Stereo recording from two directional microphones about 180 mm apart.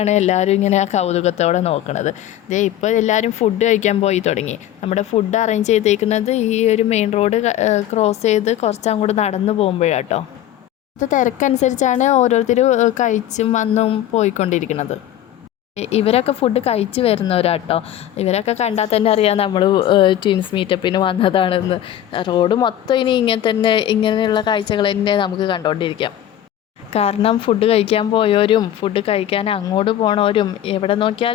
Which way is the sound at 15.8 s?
35° left (ahead or behind).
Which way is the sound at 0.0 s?
40° left (ahead or behind).